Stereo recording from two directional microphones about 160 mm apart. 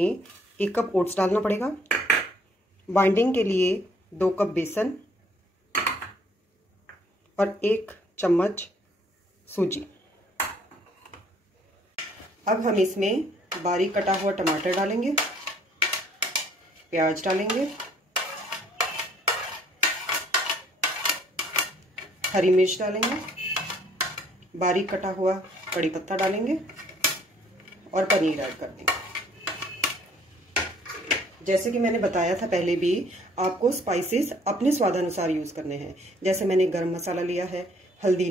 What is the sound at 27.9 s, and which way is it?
Speech, 50° right (ahead or behind).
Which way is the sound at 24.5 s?
50° right (ahead or behind).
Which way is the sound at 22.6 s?
50° right (ahead or behind).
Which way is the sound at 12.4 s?
50° right (ahead or behind).